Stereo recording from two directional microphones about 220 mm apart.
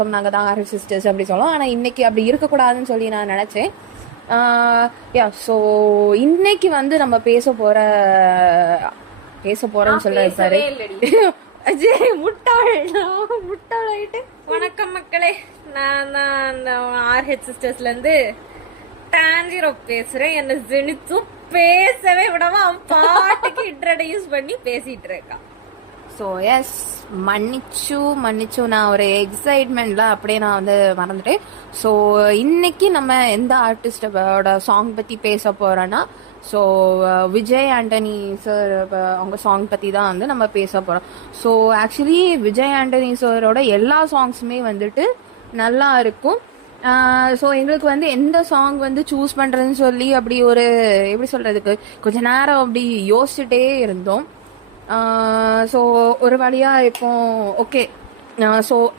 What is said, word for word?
நாங்கள் தான் RF sisters அப்படி சொல்லுவோம். ஆனால் இன்றைக்கி அப்படி இருக்கக்கூடாதுன்னு சொல்லி நான் நினச்சேன். யா ஸோ இன்னைக்கு வந்து நம்ம பேச போகிற பேச போகிறோன்னு சொல்ல சார் அஜய் முட்டாள் முட்டாள் ஆகிட்டு. வணக்கம் மக்களே, நான் தான் அந்த ஆர்ஹெச் சிஸ்டர்ஸ்லேருந்து டான்ஜிரோ பேசுகிறேன். என்னை ஜெனித்தும் பேசவே விடாம அவன் பாட்டுக்கு இன்ட்ரடியூஸ் பண்ணி பேசிட்டு இருக்கான். ஸோ எஸ் மன்னிச்சு மன்னிச்சு நான் ஒரு எக்ஸைட்மெண்ட்ல அப்படியே நான் வந்து மறந்துட்டேன். ஸோ இன்னைக்கு நம்ம எந்த ஆர்டிஸ்டோட சாங் பற்றி பேச போகிறோன்னா, ஸோ விஜய் ஆண்டனி சார் அவங்க சாங் பற்றி தான் வந்து நம்ம பேச போகிறோம். ஸோ ஆக்சுவலி விஜய் ஆண்டனி சாரோட எல்லா சாங்ஸுமே வந்துட்டு நல்லா இருக்கும். ஸோ எங்களுக்கு வந்து எந்த சாங் வந்து சூஸ் பண்ணுறதுன்னு சொல்லி அப்படி ஒரு எப்படி சொல்கிறதுக்கு கொஞ்ச நேரம் அப்படி யோசிச்சுட்டே இருந்தோம். ஸோ ஒரு வழியாக இப்போ ஓகே. ஸோ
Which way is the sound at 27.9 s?
55° right (ahead or behind).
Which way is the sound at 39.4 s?
50° right (ahead or behind).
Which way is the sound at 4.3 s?
45° right (ahead or behind).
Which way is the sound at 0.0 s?
45° right (ahead or behind).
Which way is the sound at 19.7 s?
45° right (ahead or behind).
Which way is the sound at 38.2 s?
40° right (ahead or behind).